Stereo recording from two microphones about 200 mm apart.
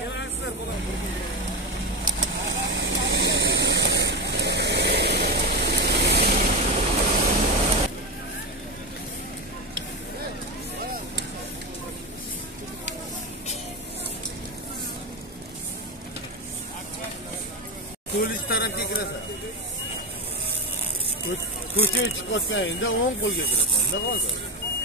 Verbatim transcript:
To'rt tarafga kirasan. Ko'cha chiqayotganingda o'ng qo'lga kirasan. Unda hozir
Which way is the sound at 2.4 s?
70° right (ahead or behind).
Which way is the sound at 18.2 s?
50° left (ahead or behind).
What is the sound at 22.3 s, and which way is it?
Speech, 65° left (ahead or behind).